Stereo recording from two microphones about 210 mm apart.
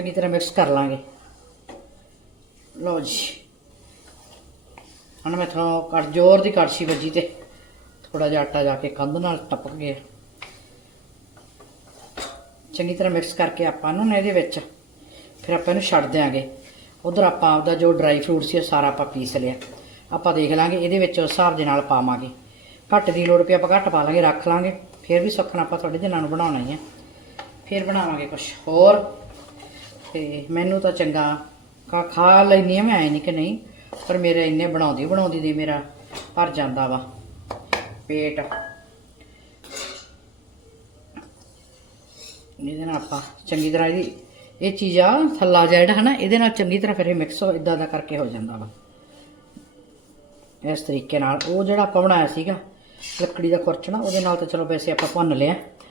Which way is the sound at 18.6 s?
40° right (ahead or behind).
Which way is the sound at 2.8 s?
40° right (ahead or behind).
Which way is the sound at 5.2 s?
35° right (ahead or behind).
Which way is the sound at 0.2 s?
45° right (ahead or behind).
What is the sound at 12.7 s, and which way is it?
Speech, 40° right (ahead or behind).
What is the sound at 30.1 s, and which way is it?
Speech, 35° right (ahead or behind).